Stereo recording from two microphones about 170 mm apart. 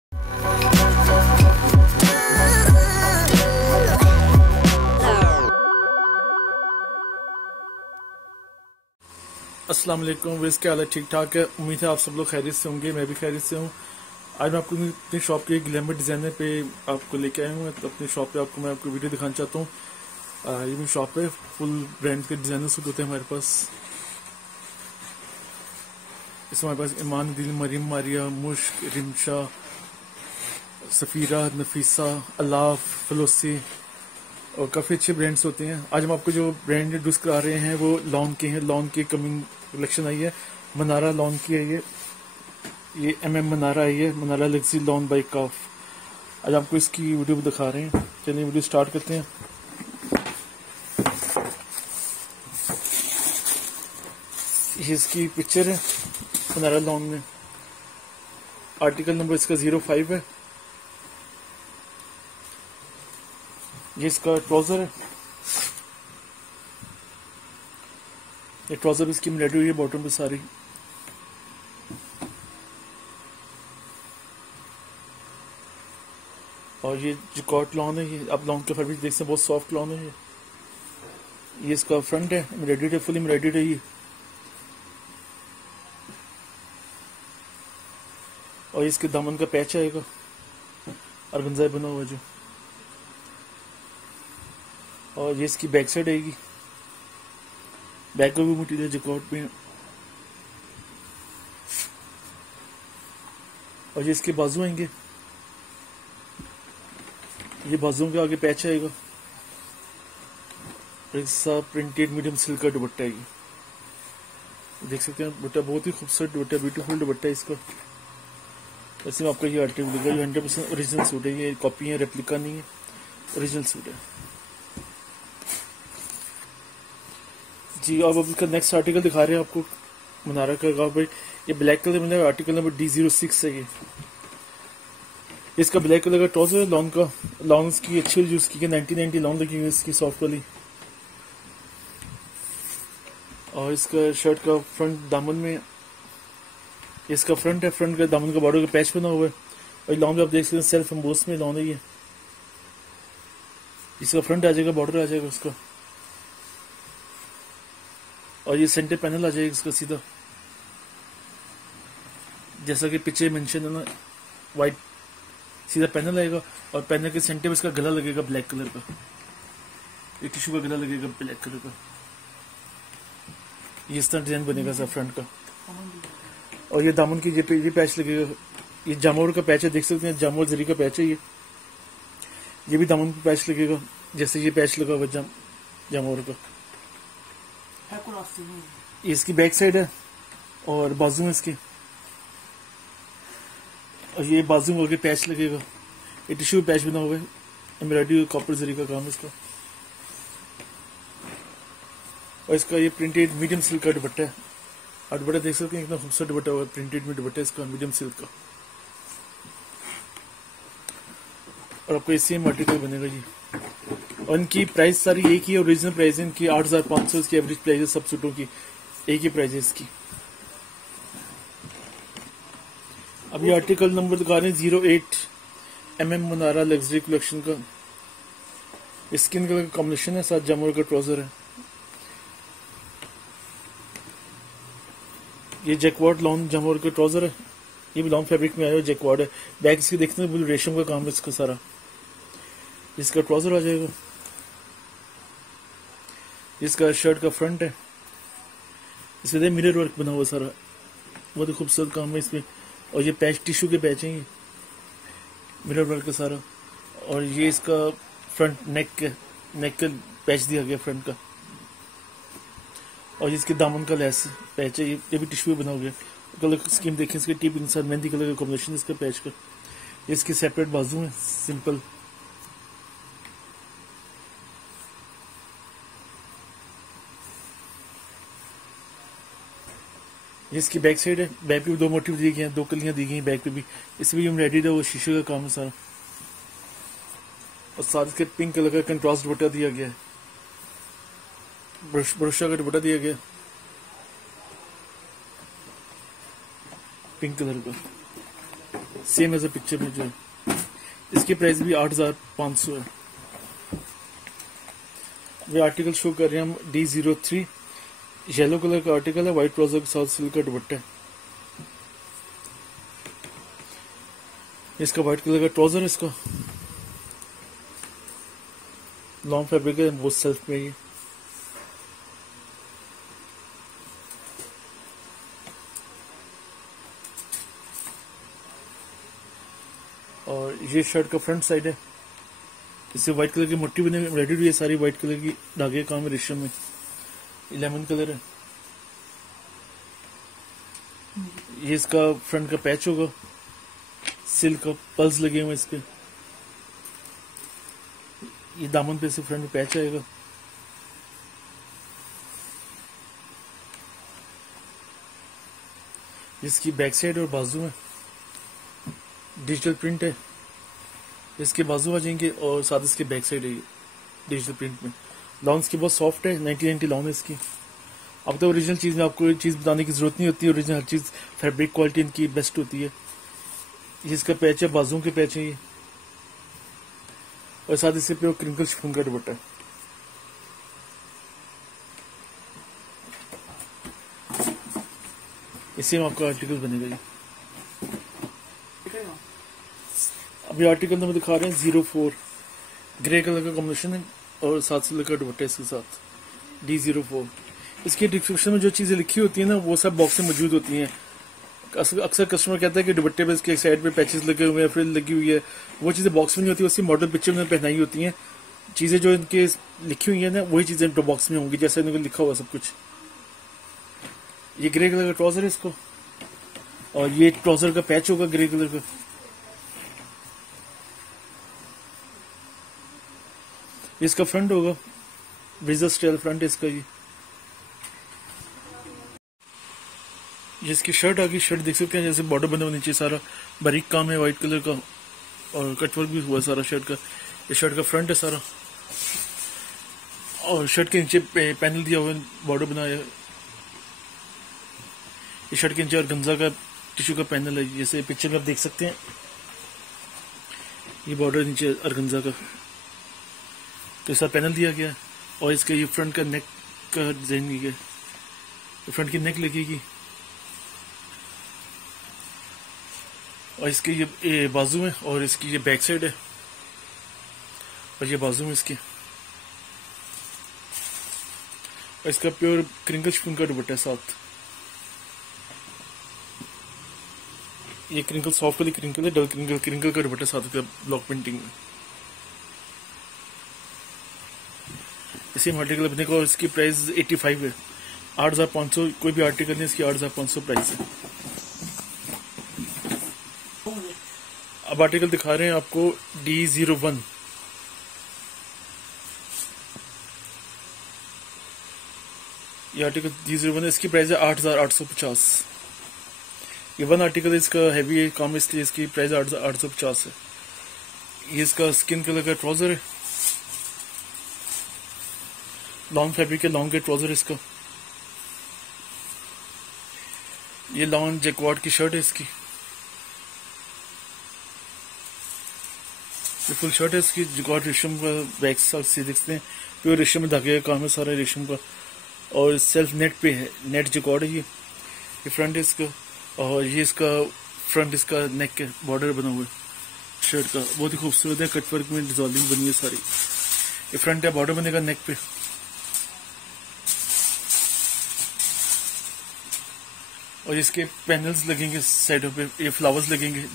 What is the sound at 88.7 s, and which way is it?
Speech, centre (ahead or behind).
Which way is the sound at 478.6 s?
5° left (ahead or behind).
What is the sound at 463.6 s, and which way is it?
Speech, centre (ahead or behind).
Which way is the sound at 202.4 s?
5° right (ahead or behind).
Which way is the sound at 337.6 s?
Centre (ahead or behind).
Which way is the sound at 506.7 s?
Centre (ahead or behind).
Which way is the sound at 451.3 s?
5° left (ahead or behind).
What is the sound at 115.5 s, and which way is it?
Speech, centre (ahead or behind).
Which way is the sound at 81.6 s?
Centre (ahead or behind).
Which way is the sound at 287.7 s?
5° right (ahead or behind).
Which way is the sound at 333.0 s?
Centre (ahead or behind).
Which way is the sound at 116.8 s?
10° right (ahead or behind).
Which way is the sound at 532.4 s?
Centre (ahead or behind).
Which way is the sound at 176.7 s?
15° right (ahead or behind).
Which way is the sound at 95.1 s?
5° right (ahead or behind).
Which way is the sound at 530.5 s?
5° left (ahead or behind).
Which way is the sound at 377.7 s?
5° right (ahead or behind).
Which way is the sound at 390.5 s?
10° left (ahead or behind).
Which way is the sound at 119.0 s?
5° right (ahead or behind).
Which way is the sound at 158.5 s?
5° right (ahead or behind).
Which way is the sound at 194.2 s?
15° right (ahead or behind).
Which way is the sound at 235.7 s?
5° right (ahead or behind).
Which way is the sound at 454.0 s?
5° left (ahead or behind).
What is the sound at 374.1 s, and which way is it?
Speech, 10° right (ahead or behind).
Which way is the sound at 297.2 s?
5° right (ahead or behind).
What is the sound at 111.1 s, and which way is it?
Speech, 5° right (ahead or behind).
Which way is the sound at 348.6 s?
5° left (ahead or behind).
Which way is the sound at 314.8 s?
5° right (ahead or behind).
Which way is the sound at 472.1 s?
15° left (ahead or behind).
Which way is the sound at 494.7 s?
5° left (ahead or behind).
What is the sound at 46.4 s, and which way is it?
Speech, centre (ahead or behind).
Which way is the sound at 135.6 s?
Centre (ahead or behind).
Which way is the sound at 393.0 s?
5° left (ahead or behind).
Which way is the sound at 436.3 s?
5° left (ahead or behind).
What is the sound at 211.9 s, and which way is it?
Speech, 5° right (ahead or behind).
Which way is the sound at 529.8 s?
Centre (ahead or behind).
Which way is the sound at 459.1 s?
10° left (ahead or behind).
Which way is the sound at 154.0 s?
Centre (ahead or behind).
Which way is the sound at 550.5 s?
Centre (ahead or behind).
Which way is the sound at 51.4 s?
35° right (ahead or behind).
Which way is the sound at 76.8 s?
Centre (ahead or behind).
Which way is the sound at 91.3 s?
5° right (ahead or behind).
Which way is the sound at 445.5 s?
Centre (ahead or behind).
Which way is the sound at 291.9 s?
Centre (ahead or behind).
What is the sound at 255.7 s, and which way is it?
Speech, centre (ahead or behind).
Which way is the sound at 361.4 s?
Centre (ahead or behind).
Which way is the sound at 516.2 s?
Centre (ahead or behind).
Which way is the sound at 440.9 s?
Centre (ahead or behind).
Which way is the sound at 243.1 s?
5° right (ahead or behind).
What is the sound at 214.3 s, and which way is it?
Speech, centre (ahead or behind).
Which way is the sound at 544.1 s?
10° right (ahead or behind).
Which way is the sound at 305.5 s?
5° left (ahead or behind).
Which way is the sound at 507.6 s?
Centre (ahead or behind).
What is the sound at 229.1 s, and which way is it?
Speech, centre (ahead or behind).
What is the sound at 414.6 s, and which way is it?
Speech, 10° left (ahead or behind).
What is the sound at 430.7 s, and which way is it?
Speech, centre (ahead or behind).